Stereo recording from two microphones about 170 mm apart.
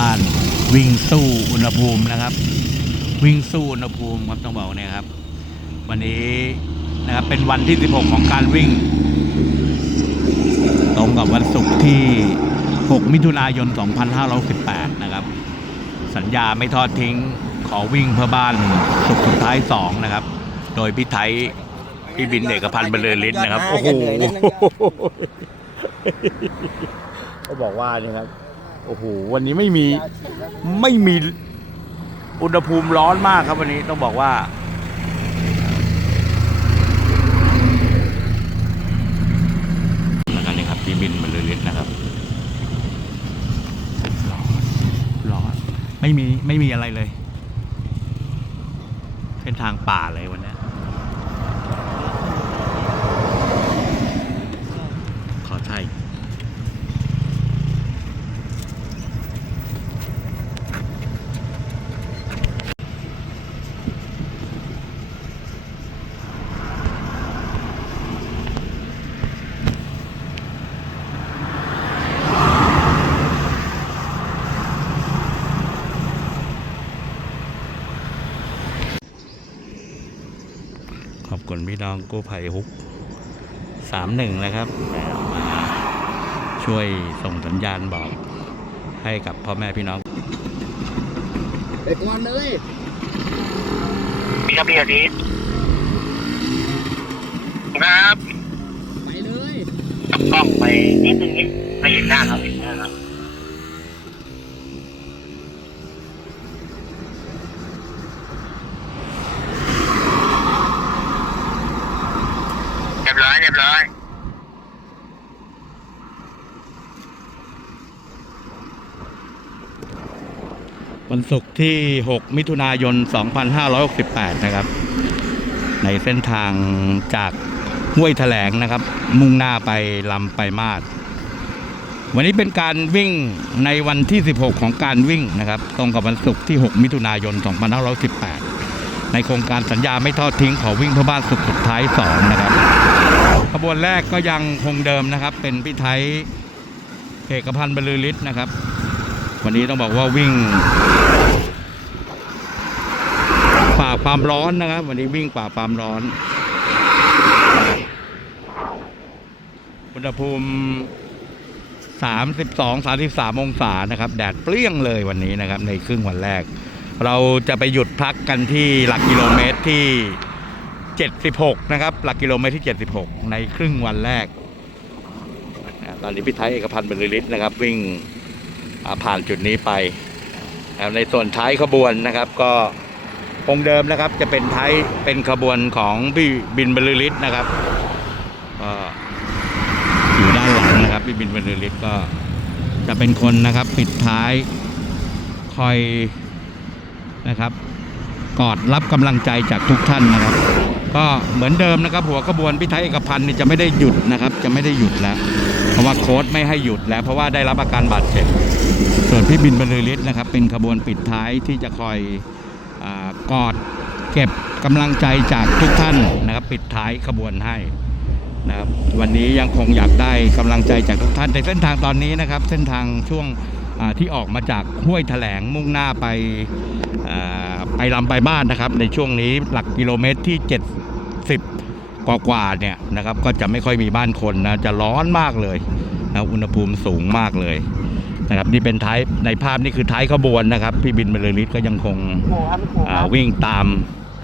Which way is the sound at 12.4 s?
20° right (ahead or behind).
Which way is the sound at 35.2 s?
45° right (ahead or behind).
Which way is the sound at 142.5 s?
15° right (ahead or behind).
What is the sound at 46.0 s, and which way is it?
Speech, 5° right (ahead or behind).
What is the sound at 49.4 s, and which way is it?
Speech, centre (ahead or behind).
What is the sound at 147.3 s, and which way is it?
Speech, centre (ahead or behind).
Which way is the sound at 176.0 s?
Centre (ahead or behind).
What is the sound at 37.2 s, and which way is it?
Lawn mower, 30° right (ahead or behind).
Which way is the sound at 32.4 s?
10° right (ahead or behind).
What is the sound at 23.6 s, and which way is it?
Speech, 15° right (ahead or behind).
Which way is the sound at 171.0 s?
Centre (ahead or behind).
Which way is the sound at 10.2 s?
40° right (ahead or behind).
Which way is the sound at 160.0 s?
5° right (ahead or behind).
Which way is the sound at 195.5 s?
Centre (ahead or behind).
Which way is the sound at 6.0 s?
Centre (ahead or behind).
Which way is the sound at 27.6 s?
25° right (ahead or behind).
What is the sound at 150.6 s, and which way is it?
Vehicle, 15° right (ahead or behind).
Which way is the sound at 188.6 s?
Centre (ahead or behind).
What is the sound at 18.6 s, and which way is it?
Speech, 30° right (ahead or behind).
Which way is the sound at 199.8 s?
Centre (ahead or behind).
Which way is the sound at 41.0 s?
Centre (ahead or behind).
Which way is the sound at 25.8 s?
35° right (ahead or behind).